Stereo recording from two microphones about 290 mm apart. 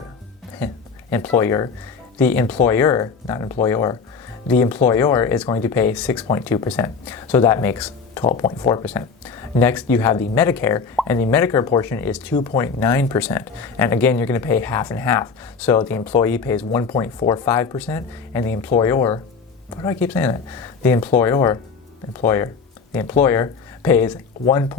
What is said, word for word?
employer, the employer, not employer, the employer is going to pay six point two percent. So that makes twelve point four percent. Next, you have the Medicare, and the Medicare portion is two point nine percent. And again, you're going to pay half and half. So the employee pays one point four five percent, and the employer, why do I keep saying that? The employer, employer, the employer pays one point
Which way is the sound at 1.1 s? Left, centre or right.
Centre.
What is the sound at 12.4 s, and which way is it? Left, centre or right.
Speech, centre.